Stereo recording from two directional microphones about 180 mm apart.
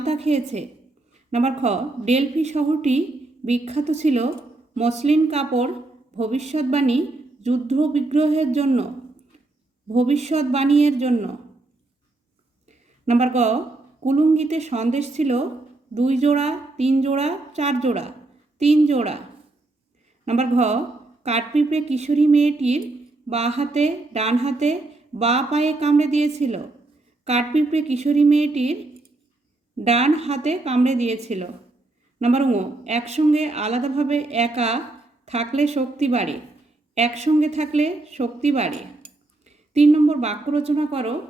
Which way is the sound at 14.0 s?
40° right (ahead or behind).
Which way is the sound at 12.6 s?
40° right (ahead or behind).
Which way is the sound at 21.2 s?
35° right (ahead or behind).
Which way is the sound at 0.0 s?
35° right (ahead or behind).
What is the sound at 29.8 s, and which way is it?
Speech, 35° right (ahead or behind).